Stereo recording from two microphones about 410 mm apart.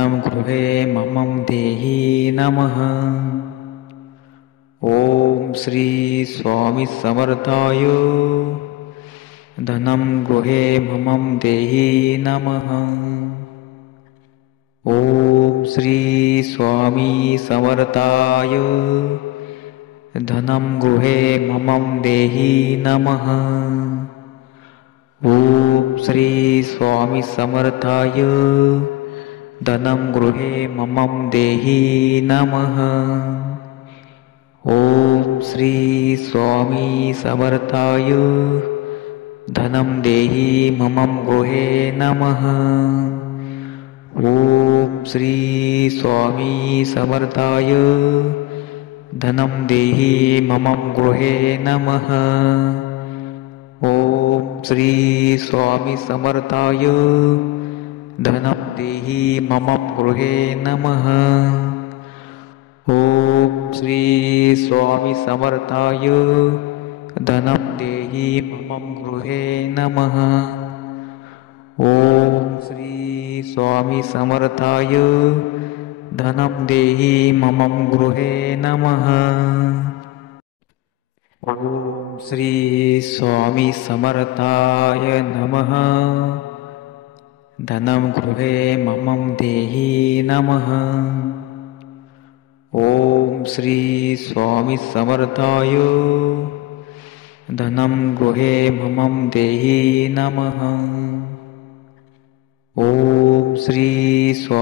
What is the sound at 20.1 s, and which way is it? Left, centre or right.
Mantra, left.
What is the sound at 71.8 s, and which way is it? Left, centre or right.
Mantra, left.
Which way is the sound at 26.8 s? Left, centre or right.
Left.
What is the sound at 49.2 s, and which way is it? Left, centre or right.
Mantra, left.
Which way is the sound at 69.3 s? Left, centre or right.
Left.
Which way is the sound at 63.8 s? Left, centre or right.
Left.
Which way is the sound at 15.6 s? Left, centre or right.
Left.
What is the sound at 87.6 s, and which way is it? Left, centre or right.
Mantra, left.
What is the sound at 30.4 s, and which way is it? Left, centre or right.
Mantra, left.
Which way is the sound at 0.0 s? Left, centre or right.
Left.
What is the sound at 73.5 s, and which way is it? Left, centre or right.
Mantra, left.